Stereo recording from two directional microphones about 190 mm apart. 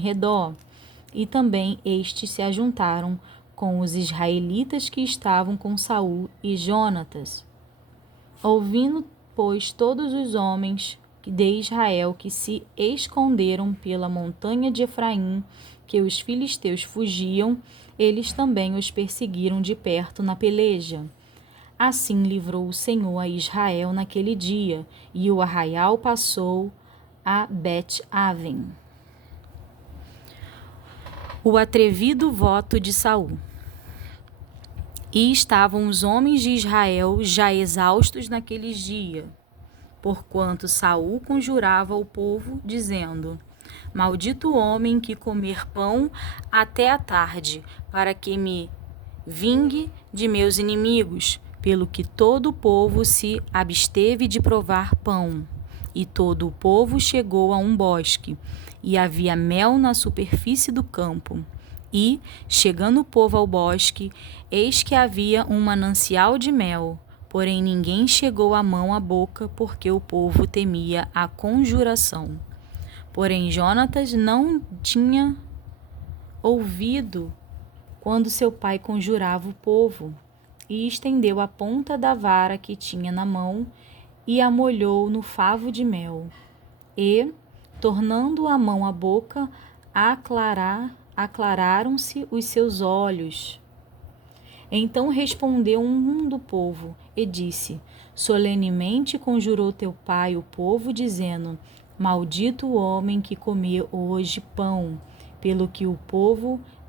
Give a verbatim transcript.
redor. E também estes se ajuntaram com os israelitas que estavam com Saul e Jonatas. Ouvindo, pois, todos os homens de Israel que se esconderam pela montanha de Efraim, que os filisteus fugiam, eles também os perseguiram de perto na peleja. Assim livrou o Senhor a Israel naquele dia, e o arraial passou a Bet-Aven. O atrevido voto de Saul. E estavam os homens de Israel já exaustos naqueles dias, porquanto Saul conjurava o povo, dizendo: Maldito o homem que comer pão até a tarde, para que me vingue de meus inimigos. Pelo que todo o povo se absteve de provar pão. E todo o povo chegou a um bosque, e havia mel na superfície do campo. E, chegando o povo ao bosque, eis que havia um manancial de mel, porém ninguém chegou a mão à boca, porque o povo temia a conjuração. Porém Jonatas não tinha ouvido quando seu pai conjurava o povo, e estendeu a ponta da vara que tinha na mão, e a molhou no favo de mel. E, tornando a mão à boca, aclarar, aclararam-se os seus olhos. Então respondeu um do povo, e disse: Solenemente conjurou teu pai o povo, dizendo: Maldito o homem que comeu hoje pão. Pelo que o povo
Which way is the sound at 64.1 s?
65° right (ahead or behind).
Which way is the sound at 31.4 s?
60° right (ahead or behind).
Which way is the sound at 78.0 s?
35° right (ahead or behind).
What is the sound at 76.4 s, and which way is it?
A woman's voice, 55° right (ahead or behind).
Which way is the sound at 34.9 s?
60° right (ahead or behind).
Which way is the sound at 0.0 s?
25° right (ahead or behind).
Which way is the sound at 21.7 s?
35° right (ahead or behind).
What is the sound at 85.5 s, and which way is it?
Speech, 35° right (ahead or behind).